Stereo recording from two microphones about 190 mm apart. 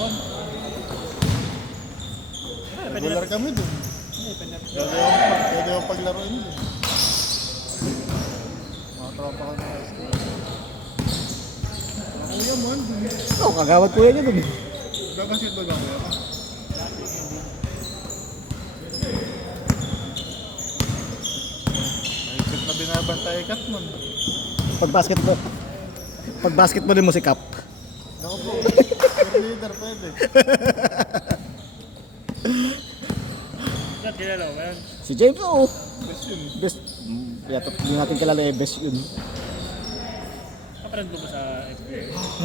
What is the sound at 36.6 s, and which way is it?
Speech, 25° right (ahead or behind).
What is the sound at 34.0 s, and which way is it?
Speech, 50° right (ahead or behind).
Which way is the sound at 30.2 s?
50° left (ahead or behind).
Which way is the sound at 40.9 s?
45° right (ahead or behind).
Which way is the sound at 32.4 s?
25° right (ahead or behind).